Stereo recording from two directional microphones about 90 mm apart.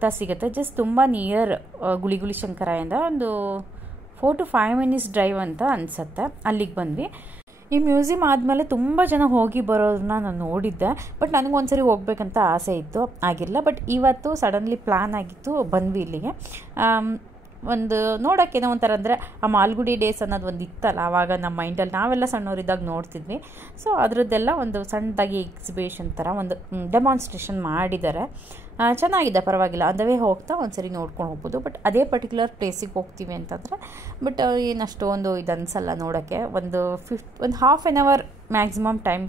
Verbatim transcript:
ಸಿಗುತ್ತೆ. ಜಸ್ಟ್ ತುಂಬ ನಿಯರ್ ಗುಳಿಗುಳಿ ಶಂಕರಾಯಿಂದ ಒಂದು four to five minutes drive ಅಂತ ಅನಿಸುತ್ತೆ. ಅಲ್ಲಿಗೆ ಬಂದ್ವಿ. ಈ ಮ್ಯೂಸಿಯಂ ಆದಮೇಲೆ ತುಂಬ ಜನ ಹೋಗಿ ಬರೋದನ್ನ ನಾನು ನೋಡಿದ್ದೆ. ಬಟ್ ನನಗೊಂದ್ಸರಿ ಹೋಗ್ಬೇಕಂತ ಆಸೆ ಇತ್ತು, ಆಗಿಲ್ಲ. ಬಟ್ ಇವತ್ತು ಸಡನ್ಲಿ ಪ್ಲ್ಯಾನ್ ಆಗಿತ್ತು, ಬಂದ್ವಿ ಇಲ್ಲಿಗೆ. ಒಂದು ನೋಡೋಕ್ಕೇನೋ ಒಂಥರ ಅಂದರೆ ಆ ಮಾಲ್ಗುಡಿ ಡೇಸ್ ಅನ್ನೋದು ಒಂದು ಇತ್ತಲ್ಲ, ಆವಾಗ ನಮ್ಮ ಮೈಂಡಲ್ಲಿ ನಾವೆಲ್ಲ ಸಣ್ಣವರಿದ್ದಾಗ ನೋಡ್ತಿದ್ವಿ. ಸೊ ಅದರದ್ದೆಲ್ಲ ಒಂದು ಸಣ್ಣದಾಗಿ ಎಕ್ಸಿಬಿಷನ್ ಥರ ಒಂದು ಡೆಮಾನ್ಸ್ಟ್ರೇಷನ್ ಮಾಡಿದ್ದಾರೆ. ಚೆನ್ನಾಗಿದೆ, ಪರವಾಗಿಲ್ಲ. ಅದವೇ ಹೋಗ್ತಾ ಒಂದು ಸರಿ ನೋಡ್ಕೊಂಡು ಹೋಗ್ಬೋದು. ಬಟ್ ಅದೇ ಪರ್ಟಿಕ್ಯುಲರ್ ಪ್ಲೇಸಿಗೆ ಹೋಗ್ತೀವಿ ಅಂತಂದರೆ ಬಟ್ ಏನಷ್ಟೊಂದು ಇದು ಅನಿಸಲ್ಲ ನೋಡೋಕ್ಕೆ. ಒಂದು ಫಿಫ್ಟ್ ಒಂದು half an hour maximum time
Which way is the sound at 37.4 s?
45° right (ahead or behind).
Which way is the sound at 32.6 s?
40° right (ahead or behind).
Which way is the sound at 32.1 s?
55° right (ahead or behind).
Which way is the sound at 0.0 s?
20° right (ahead or behind).